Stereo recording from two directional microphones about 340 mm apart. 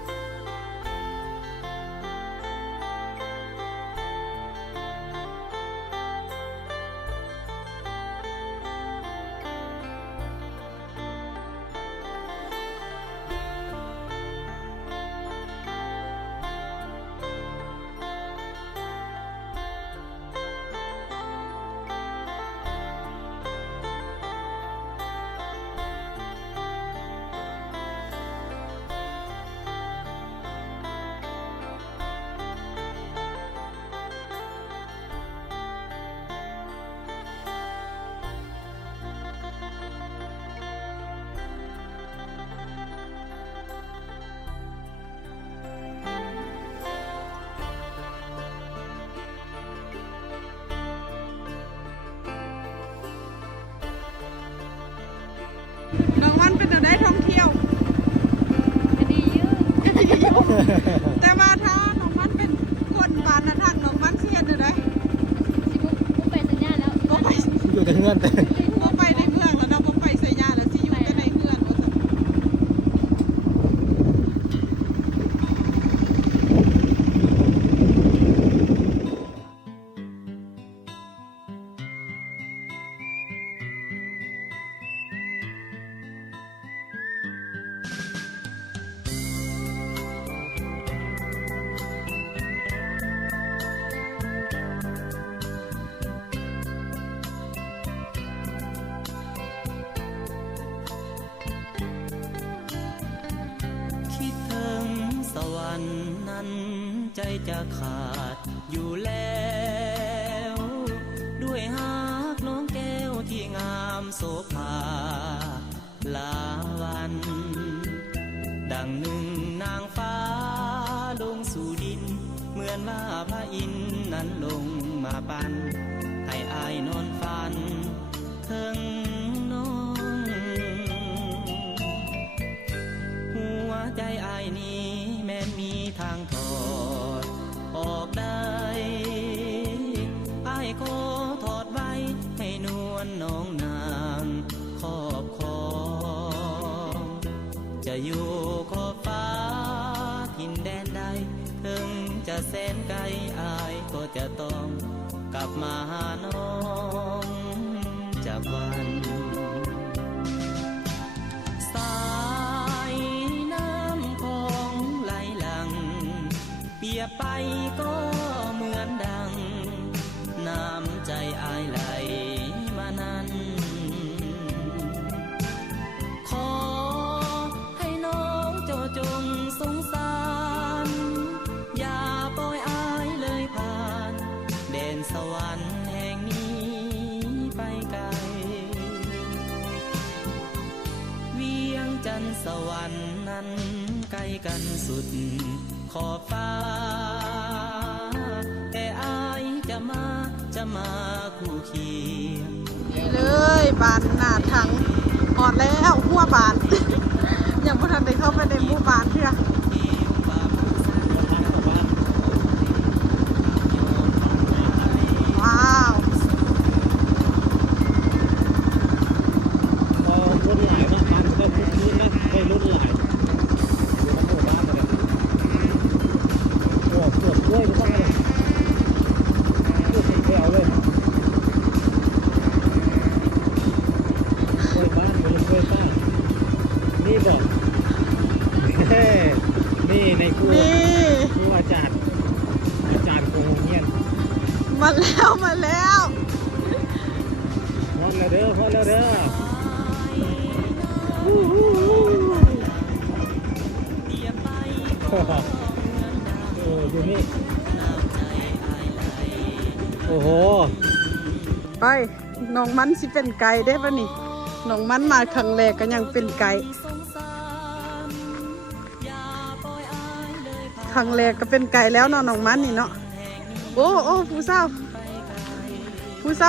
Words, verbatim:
น้องวันเป็นแต่ได้ท่องเที่ยวดีเยอะแต่ว่าถ้าน้องวันเป็นคนบานนะทางน้องวันเสียดเลยสิบุบุไปสัญญาแล้วบุไปอยู่แต่เฮือนแต่บุไปในเมืองแล้วเราบุไปสัญญาแล้วสิอยู่แต่ในเฮือนนั้นใจจะขาดอยู่แล้วด้วยฮักน้องแก้วที่งามโสภาลาวันดังหนึ่งนางฟ้าลงสู่ดินเหมือนว่าพระอินทร์นั้นลงมาปันให้อายนอนฝันถึงน้องหัวใจอายนี้แม้มีทางถอดออกได้อ้ายขอถอดไว้ให้นวลน้องนางครอบครองจะอยู่ขอบฟ้าทินแดนใดถึงจะแสนไกลอ้ายก็จะต้องกลับมาหาน้องจากวันเปียไปก็เหมือนดังน้ำใจอายไหลมานั้นขอให้น้องเจ้าจงสงสารอย่าปล่อยอายเลยผ่านแดนสวรรค์แห่งนี้ไปไกลเวียงจันทร์สวรรค์นั้นใกล้กันสุดขอบฟ้าแต่อายจะมาจะมาคู่เคียงนี่เลยบานหน้าทั้งหอดแล้วหัวบานยังไม่ทันได้เข้าไปในหมู่บ้านเพื่อว้าวรุ่นหลายนะมันก็รุ่นนี้นะให้รุ่นหลายเกือบด้วยทุกคนเลยเกือบเป็นแถวเลยกล้วยบ้านเป็นกล้วยบ้านนี่บอกนี่ในครัวครัวอาจารย์อาจารย์คงเงียบมาแล้วมาแล้วพอแล้วเด้อพอแล้วเด้ออยู่นี่โอ้โหไปน้องมันสิเป็นไก่ได้ป่ะนี่น้องมันมาครั้งแรกก็ยังเป็นไก่ครั้งแรกก็เป็นไก่แล้วเนาะน้องมันนี่เนาะโอ้โอ้ผู้สาวผู้สาว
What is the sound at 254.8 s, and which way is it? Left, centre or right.
Music, centre.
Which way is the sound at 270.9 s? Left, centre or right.
Centre.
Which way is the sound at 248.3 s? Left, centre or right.
Right.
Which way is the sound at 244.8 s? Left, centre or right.
Centre.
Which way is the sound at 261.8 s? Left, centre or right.
Centre.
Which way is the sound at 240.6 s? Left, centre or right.
Centre.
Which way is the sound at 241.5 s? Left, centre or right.
Right.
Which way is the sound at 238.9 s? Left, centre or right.
Right.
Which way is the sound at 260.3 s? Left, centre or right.
Centre.